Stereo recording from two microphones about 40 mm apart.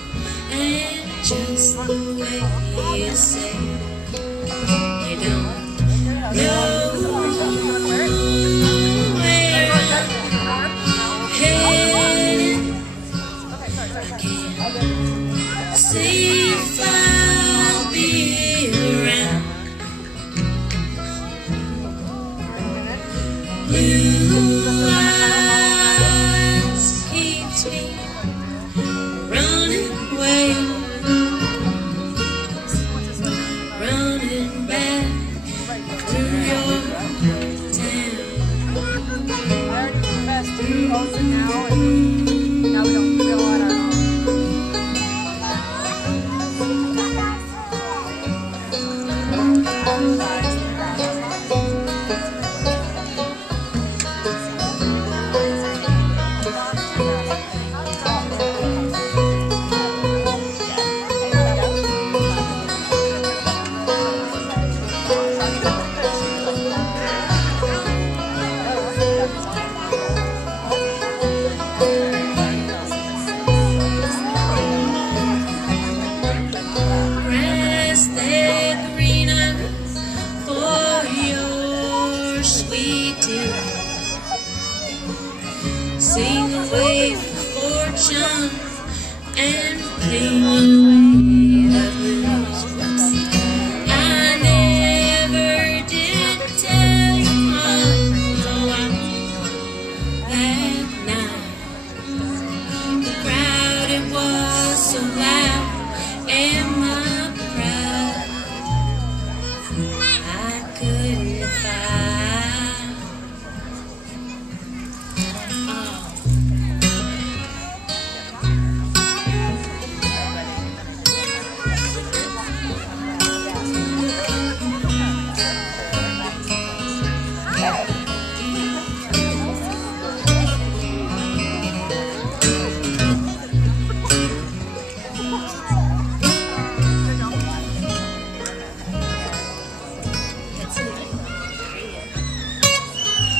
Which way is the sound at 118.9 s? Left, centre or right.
Centre.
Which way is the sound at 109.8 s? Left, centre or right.
Left.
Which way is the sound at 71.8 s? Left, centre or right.
Centre.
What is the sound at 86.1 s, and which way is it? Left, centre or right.
Music, centre.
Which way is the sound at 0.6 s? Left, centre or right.
Centre.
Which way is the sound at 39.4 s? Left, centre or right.
Centre.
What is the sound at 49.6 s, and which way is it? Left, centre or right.
Music, centre.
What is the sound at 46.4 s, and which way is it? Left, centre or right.
Music, centre.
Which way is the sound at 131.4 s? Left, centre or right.
Centre.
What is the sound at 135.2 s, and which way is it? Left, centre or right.
Music, centre.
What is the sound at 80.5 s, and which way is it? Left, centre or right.
Music, centre.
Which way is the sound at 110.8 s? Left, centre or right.
Centre.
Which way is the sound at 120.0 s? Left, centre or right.
Centre.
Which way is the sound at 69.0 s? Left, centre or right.
Centre.